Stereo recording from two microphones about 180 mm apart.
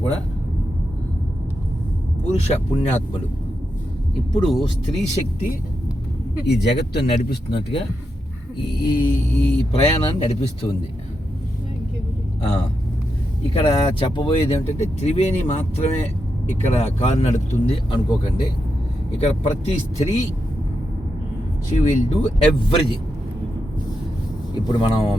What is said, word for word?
కూడా పురుష పుణ్యాత్ములు. ఇప్పుడు స్త్రీ శక్తి ఈ జగత్తుని నడిపిస్తున్నట్టుగా ఈ ఈ ప్రయాణాన్ని నడిపిస్తుంది. ఇక్కడ చెప్పబోయేది ఏమిటంటే త్రివేణి మాత్రమే ఇక్కడ కారు నడుపుతుంది అనుకోకండి. ఇక్కడ ప్రతి స్త్రీ షీ విల్ డూ ఎవ్రీథింగ్. ఇప్పుడు మనం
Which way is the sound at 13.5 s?
30° left (ahead or behind).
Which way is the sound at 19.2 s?
35° left (ahead or behind).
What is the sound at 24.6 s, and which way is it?
Speech, 30° left (ahead or behind).